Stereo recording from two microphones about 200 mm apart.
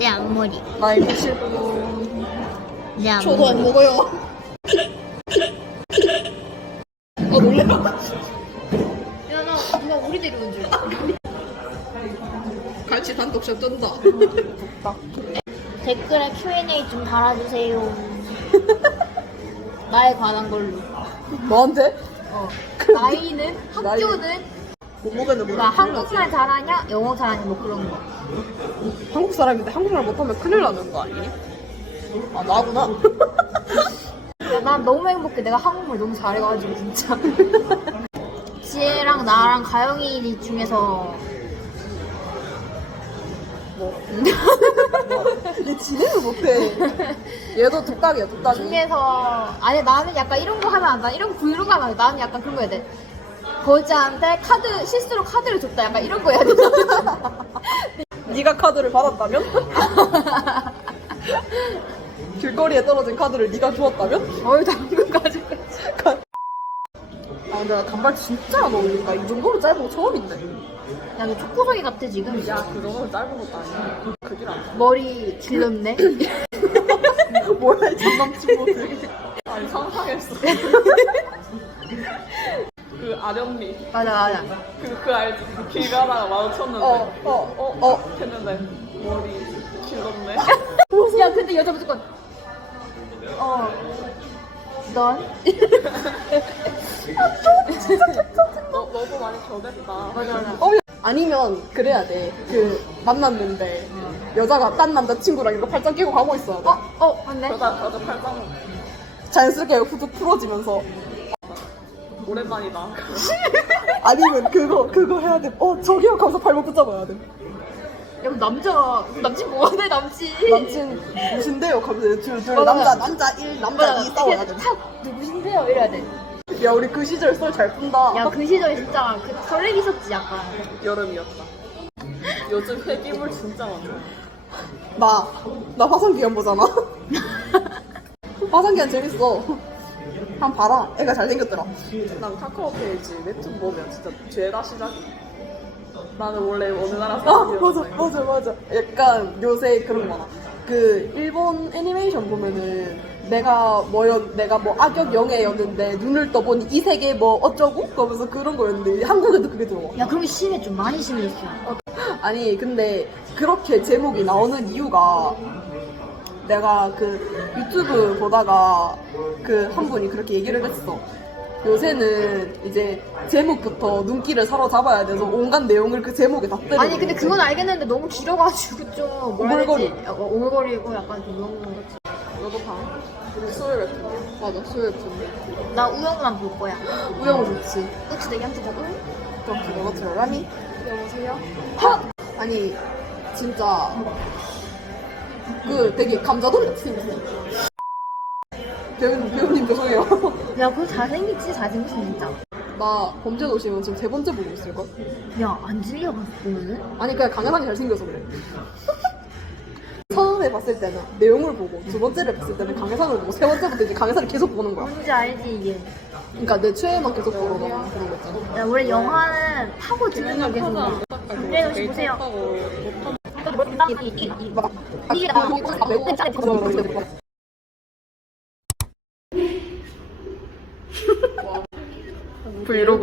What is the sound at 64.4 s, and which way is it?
A woman's voice, 10° left (ahead or behind).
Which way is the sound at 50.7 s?
15° left (ahead or behind).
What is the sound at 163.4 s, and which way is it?
Speech, 25° right (ahead or behind).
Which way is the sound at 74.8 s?
15° left (ahead or behind).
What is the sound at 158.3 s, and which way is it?
Speech, 25° right (ahead or behind).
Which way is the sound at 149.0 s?
15° right (ahead or behind).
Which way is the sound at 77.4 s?
15° right (ahead or behind).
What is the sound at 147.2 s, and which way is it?
A woman's voice, 15° right (ahead or behind).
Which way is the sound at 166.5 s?
15° right (ahead or behind).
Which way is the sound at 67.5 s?
30° right (ahead or behind).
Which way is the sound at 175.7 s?
10° right (ahead or behind).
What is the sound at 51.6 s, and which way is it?
A woman's voice, centre (ahead or behind).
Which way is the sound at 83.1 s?
Centre (ahead or behind).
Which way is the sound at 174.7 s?
30° right (ahead or behind).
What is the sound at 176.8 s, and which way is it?
A man's voice, 15° left (ahead or behind).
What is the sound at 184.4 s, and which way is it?
Speech, centre (ahead or behind).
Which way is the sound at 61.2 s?
5° right (ahead or behind).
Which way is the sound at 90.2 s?
Centre (ahead or behind).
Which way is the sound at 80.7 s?
15° right (ahead or behind).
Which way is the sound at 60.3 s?
Centre (ahead or behind).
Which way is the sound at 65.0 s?
10° left (ahead or behind).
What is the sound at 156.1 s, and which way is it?
Speech, 25° right (ahead or behind).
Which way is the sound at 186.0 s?
15° left (ahead or behind).